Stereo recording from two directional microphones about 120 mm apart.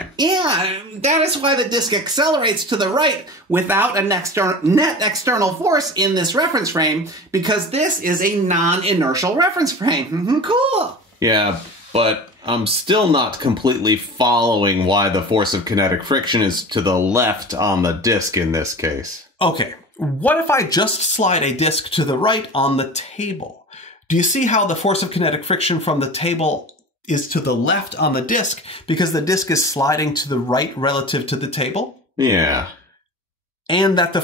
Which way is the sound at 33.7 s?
40° left (ahead or behind).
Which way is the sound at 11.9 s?
50° right (ahead or behind).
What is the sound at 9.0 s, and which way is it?
Speech, 30° right (ahead or behind).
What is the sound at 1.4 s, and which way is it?
Speech, 40° right (ahead or behind).